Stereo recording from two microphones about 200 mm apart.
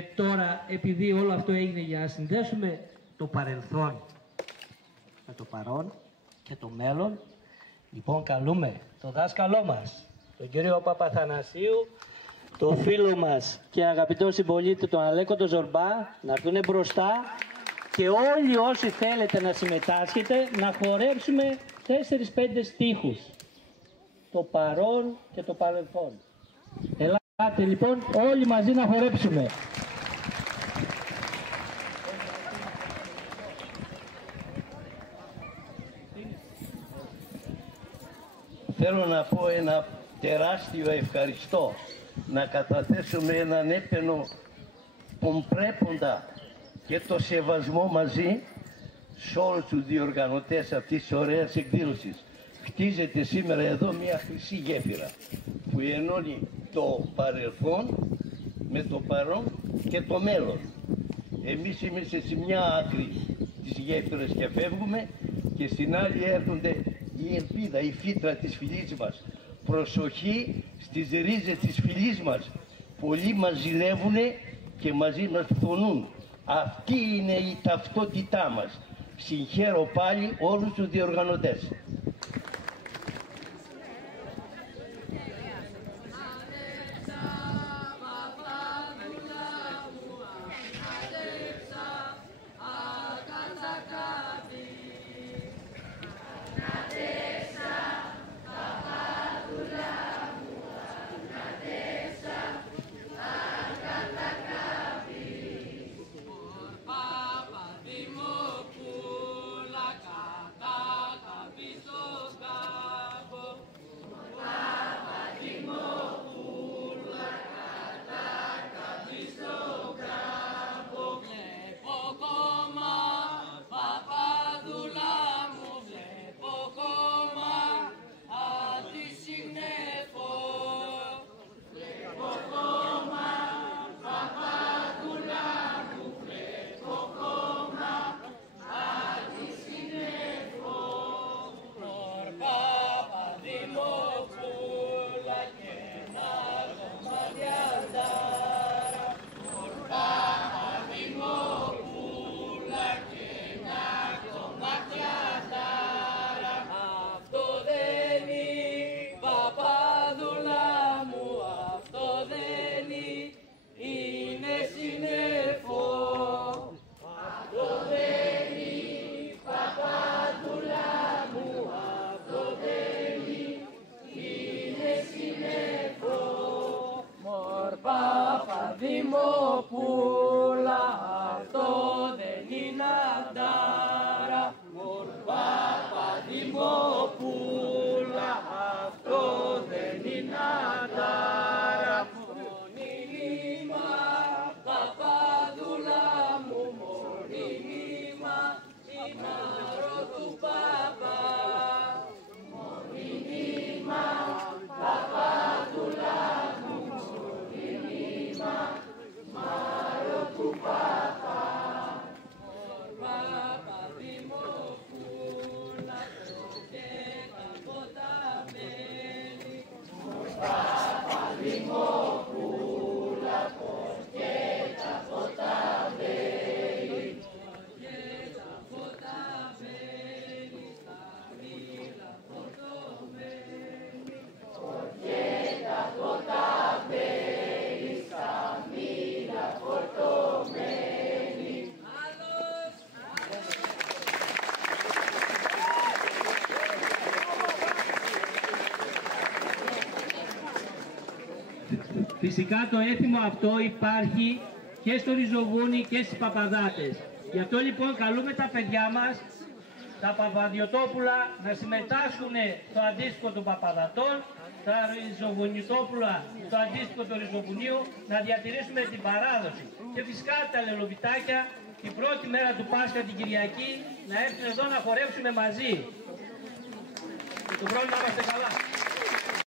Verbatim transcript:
Τώρα, επειδή όλο αυτό έγινε για να συνδέσουμε το παρελθόν με το παρόν και το μέλλον, λοιπόν καλούμε τον δάσκαλό μας, τον κύριο Παπαθανασίου, το φίλο μας και αγαπητό συμπολίτη τον Αλέκο τον Ζορμπά, να έρθουν μπροστά και όλοι όσοι θέλετε να συμμετάσχετε να χορέψουμε τέσσερις πέντε στίχους, το παρόν και το παρελθόν. Ελάτε λοιπόν όλοι μαζί να χορέψουμε. Θέλω να πω ένα τεράστιο ευχαριστώ, να καταθέσουμε έναν έπαινο πομπρέποντα και το σεβασμό μαζί σε όλους τους διοργανωτές αυτής της ωραίας εκδήλωσης. Χτίζεται σήμερα εδώ μια χρυσή γέφυρα που ενώνει το παρελθόν με το παρόν και το μέλλον. Εμείς είμαστε σε μια άκρη της γέφυρας και φεύγουμε και στην άλλη έρχονται η ελπίδα, η φύτρα της φυλής μας. Προσοχή στις ρίζες της φυλής μας. Πολλοί μας ζηλεύουν και μαζί μας φθονούν. Αυτή είναι η ταυτότητά μας. Συγχαίρω πάλι όλους τους διοργανωτές. Δημοπούλα, αυτό δεν είναι αντάρα. Μορπάπα Δημοπούλα, αυτό δεν είναι αντάρα. Μονίμημα, παπαδούλα μου, μονίμημα, συνάρο του παπά. Μονίμημα, παπαδούλα μου, μονίμημα, Μάρο του Παπά. Παπά Δημοπούλα και τα ποταμένη. Παπά Δημοπούλα και τα ποταμένη. Και τα ποταμένη στα μοίρα φορτωμένη. Και τα ποταμένη στα μοίρα φορτωμένη. Άλλος, Φυσικά το έθιμο αυτό υπάρχει και στο Ριζογούνι και στις Παπαδάτες. Γι' αυτό λοιπόν καλούμε τα παιδιά μας, τα Παπαδιωτόπουλα, να συμμετάσχουν στο αντίστοιχο των Παπαδατών, τα Ριζογουνιτόπουλα στο αντίστοιχο του Ριζογουνίου, να διατηρήσουμε την παράδοση. Και φυσικά τα λελοβιτάκια την πρώτη μέρα του Πάσχα την Κυριακή να έρθουν εδώ να χορέψουμε μαζί. Και το πρόβλημα είμαστε καλά.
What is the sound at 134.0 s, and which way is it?
Choir, 20° left (ahead or behind).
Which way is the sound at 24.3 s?
25° right (ahead or behind).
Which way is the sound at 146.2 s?
35° left (ahead or behind).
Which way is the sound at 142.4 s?
35° left (ahead or behind).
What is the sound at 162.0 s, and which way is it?
Choir, 30° left (ahead or behind).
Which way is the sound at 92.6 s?
20° left (ahead or behind).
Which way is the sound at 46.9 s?
25° right (ahead or behind).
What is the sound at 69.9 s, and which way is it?
Speech, 30° right (ahead or behind).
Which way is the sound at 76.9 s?
30° right (ahead or behind).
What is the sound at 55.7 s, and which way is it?
A man's voice, 30° right (ahead or behind).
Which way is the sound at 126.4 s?
30° left (ahead or behind).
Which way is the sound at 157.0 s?
35° left (ahead or behind).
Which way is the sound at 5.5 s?
20° right (ahead or behind).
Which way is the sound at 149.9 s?
20° left (ahead or behind).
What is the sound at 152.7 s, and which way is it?
Choir, 30° left (ahead or behind).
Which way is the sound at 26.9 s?
30° right (ahead or behind).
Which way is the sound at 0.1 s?
25° right (ahead or behind).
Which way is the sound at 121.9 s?
30° left (ahead or behind).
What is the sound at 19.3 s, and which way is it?
Speech, 30° right (ahead or behind).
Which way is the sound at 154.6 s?
25° left (ahead or behind).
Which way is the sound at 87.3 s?
20° left (ahead or behind).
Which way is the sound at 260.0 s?
55° left (ahead or behind).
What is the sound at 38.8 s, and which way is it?
A man's voice, 25° right (ahead or behind).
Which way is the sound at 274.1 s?
50° left (ahead or behind).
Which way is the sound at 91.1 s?
20° left (ahead or behind).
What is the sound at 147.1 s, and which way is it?
Chant, 35° left (ahead or behind).